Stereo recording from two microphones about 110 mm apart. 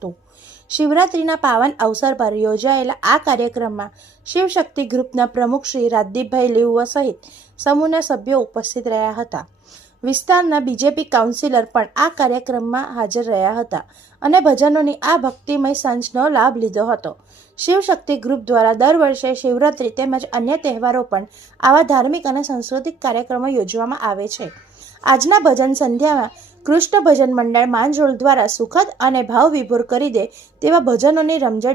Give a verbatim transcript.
હતો. શિવરાત્રિના પાવન અવસર પર યોજાયેલા આ કાર્યક્રમમાં શિવશક્તિ ગ્રુપના પ્રમુખ શ્રી રાજદીપભાઈ લેઉવા સહિત સમૂહના સભ્યો ઉપસ્થિત રહ્યા હતા. વિસ્તારના બીજેપી કાઉન્સિલર પણ આ કાર્યક્રમમાં હાજર રહ્યા હતા અને ભજનોની આ ભક્તિમય સાંજનો લાભ લીધો હતો. શિવશક્તિ ગ્રુપ દ્વારા દર વર્ષે શિવરાત્રિ તેમજ અન્ય તહેવારો પણ આવા ધાર્મિક અને સાંસ્કૃતિક કાર્યક્રમો યોજવામાં આવે છે. આજના ભજન સંધ્યામાં કૃષ્ણ ભજન મંડળ માંજોલ દ્વારા સુખદ અને ભાવ વિભોર કરી દે તેવા ભજનોની રમઝટ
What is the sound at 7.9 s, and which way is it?
A woman's voice, 10° right (ahead or behind).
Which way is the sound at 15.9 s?
20° right (ahead or behind).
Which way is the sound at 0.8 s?
15° right (ahead or behind).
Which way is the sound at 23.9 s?
30° right (ahead or behind).